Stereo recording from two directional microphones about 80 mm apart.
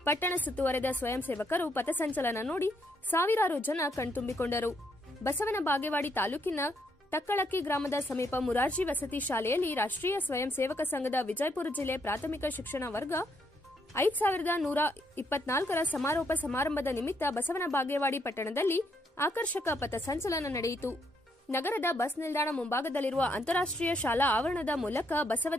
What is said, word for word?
ಪಟ್ಟಣ ಸುತ್ತುವರೆದ ಸ್ವಯಂ ಸೇವಕರು ಪಥಸಂಚಲನ ನೋಡಿ ಸಾವಿರಾರು ಜನ ಕಣ್ತುಂಬಿಕೊಂಡರು. ಬಸವನ ಬಾಗೇವಾಡಿ ತಾಲೂಕಿನ ತಕ್ಕಳಕ್ಕಿ ಗ್ರಾಮದ ಸಮೀಪ ಮುರಾರ್ಜಿ ವಸತಿ ಶಾಲೆಯಲ್ಲಿ ರಾಷ್ಟ್ರೀಯ ಸ್ವಯಂ ಸೇವಕ ಸಂಘದ ವಿಜಯಪುರ ಜಿಲ್ಲೆ ಪ್ರಾಥಮಿಕ ಶಿಕ್ಷಣ ವರ್ಗ ಐದು ಸಾವಿರದ ನೂರ ಇಪ್ಪತ್ನಾಲ್ಕರ ಸಮಾರೋಪ ಸಮಾರಂಭದ ನಿಮಿತ್ತ ಬಸವನ ಬಾಗೇವಾಡಿ ಪಟ್ಟಣದಲ್ಲಿ ಆಕರ್ಷಕ ಪಥಸಂಚಲನ ನಡೆಯಿತು. ನಗರದ ಬಸ್ ನಿಲ್ದಾಣ ಮುಂಭಾಗದಲ್ಲಿರುವ ಅಂತಾರಾಷ್ಟ್ರೀಯ ಶಾಲಾ ಆವರಣದ ಮೂಲಕ ಬಸವ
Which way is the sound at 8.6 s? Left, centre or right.
Centre.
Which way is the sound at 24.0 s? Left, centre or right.
Left.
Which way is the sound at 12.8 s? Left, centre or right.
Left.